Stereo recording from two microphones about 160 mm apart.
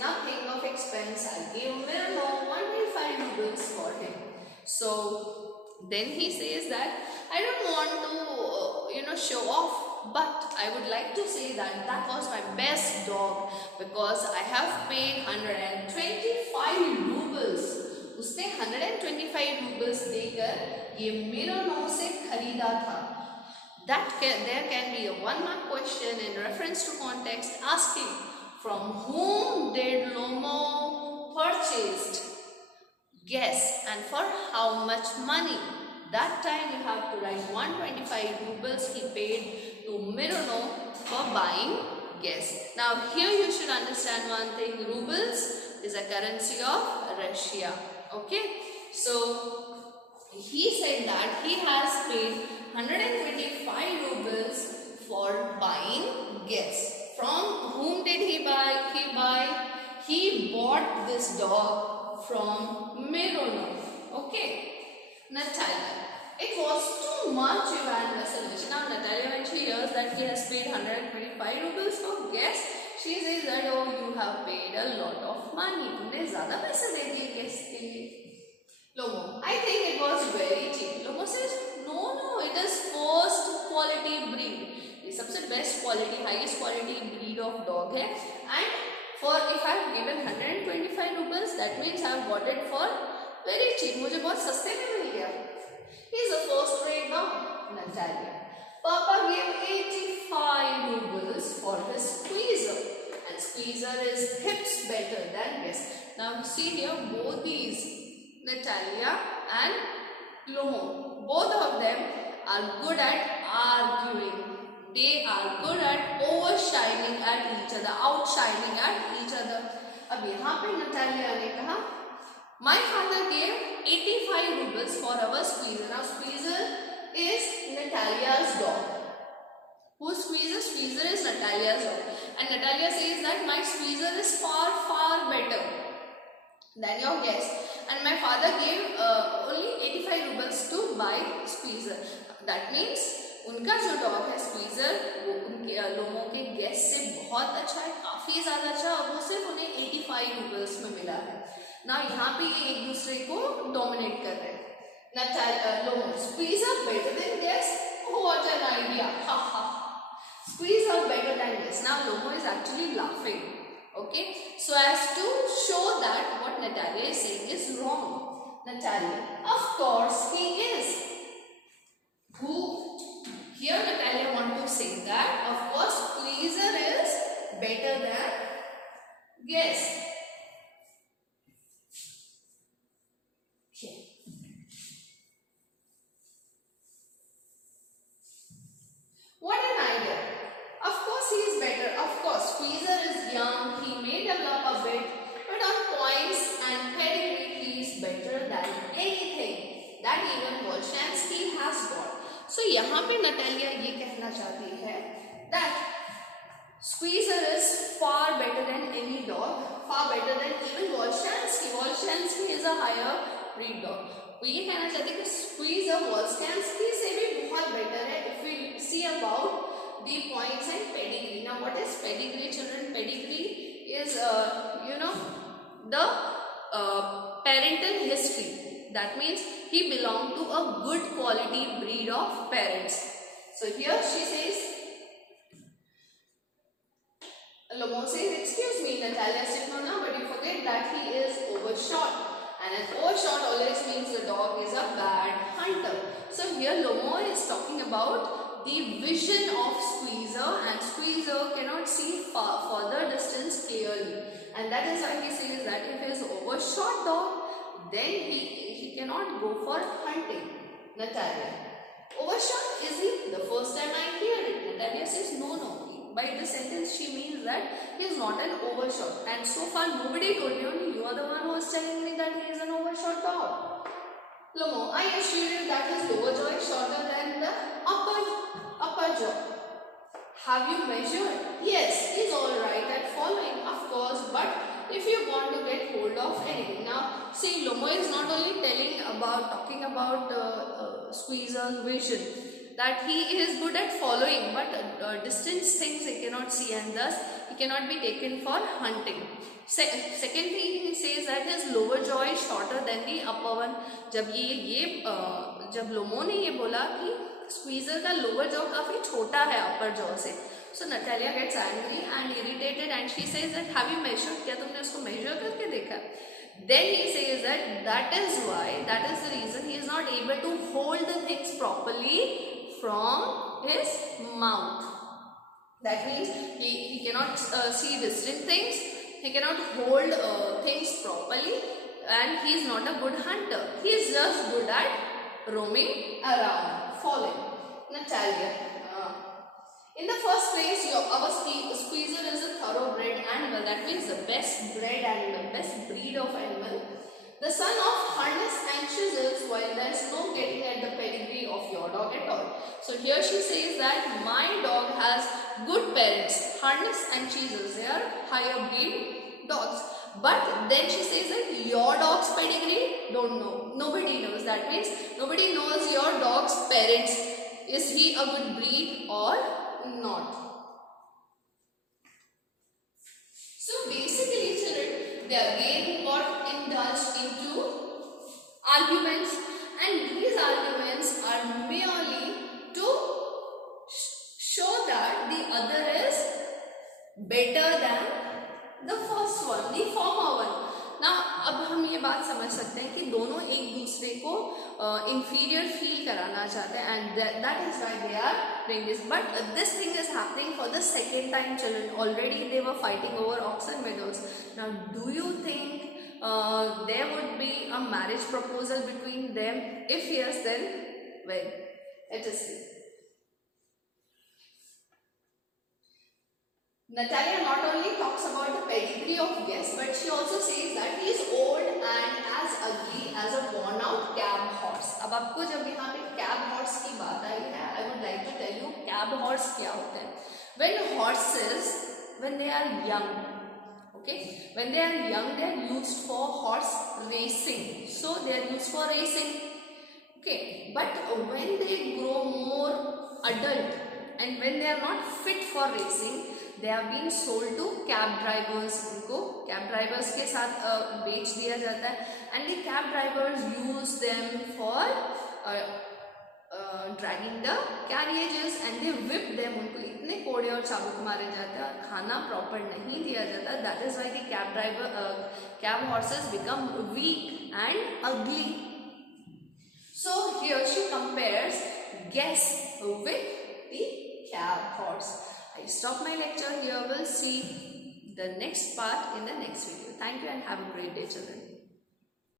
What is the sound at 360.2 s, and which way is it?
A woman's voice, 20° left (ahead or behind).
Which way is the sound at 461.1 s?
15° left (ahead or behind).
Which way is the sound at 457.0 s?
15° left (ahead or behind).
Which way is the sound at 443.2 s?
20° left (ahead or behind).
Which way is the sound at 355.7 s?
30° left (ahead or behind).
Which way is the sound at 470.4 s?
10° left (ahead or behind).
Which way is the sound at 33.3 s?
Centre (ahead or behind).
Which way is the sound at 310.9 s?
15° left (ahead or behind).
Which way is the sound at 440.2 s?
20° left (ahead or behind).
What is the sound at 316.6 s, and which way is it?
A woman's voice, 10° left (ahead or behind).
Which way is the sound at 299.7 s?
10° left (ahead or behind).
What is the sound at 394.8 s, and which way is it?
A woman's voice, 20° left (ahead or behind).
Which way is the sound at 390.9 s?
25° left (ahead or behind).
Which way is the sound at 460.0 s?
20° left (ahead or behind).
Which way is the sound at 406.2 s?
15° left (ahead or behind).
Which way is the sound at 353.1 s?
30° left (ahead or behind).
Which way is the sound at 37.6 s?
Centre (ahead or behind).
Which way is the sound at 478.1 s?
10° left (ahead or behind).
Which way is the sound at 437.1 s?
20° left (ahead or behind).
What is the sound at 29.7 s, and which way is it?
A woman's voice, 5° right (ahead or behind).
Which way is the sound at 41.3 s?
Centre (ahead or behind).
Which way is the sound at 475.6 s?
20° left (ahead or behind).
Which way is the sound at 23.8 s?
5° right (ahead or behind).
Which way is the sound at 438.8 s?
20° left (ahead or behind).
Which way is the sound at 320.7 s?
10° left (ahead or behind).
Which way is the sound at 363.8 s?
20° left (ahead or behind).